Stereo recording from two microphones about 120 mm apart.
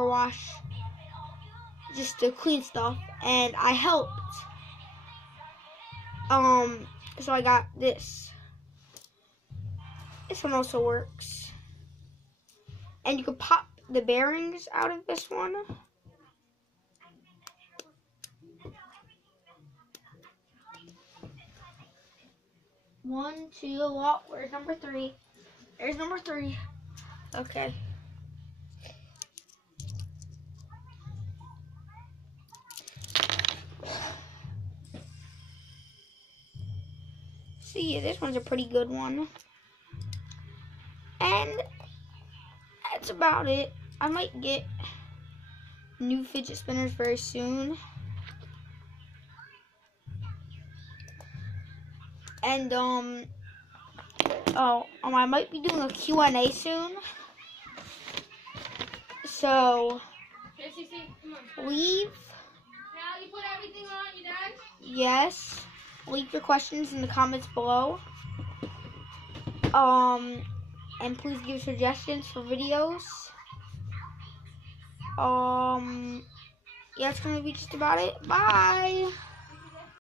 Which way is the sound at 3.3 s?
70° left (ahead or behind).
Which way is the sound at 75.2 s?
15° left (ahead or behind).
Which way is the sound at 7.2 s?
65° left (ahead or behind).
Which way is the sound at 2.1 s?
20° left (ahead or behind).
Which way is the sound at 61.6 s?
20° left (ahead or behind).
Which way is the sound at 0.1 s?
70° left (ahead or behind).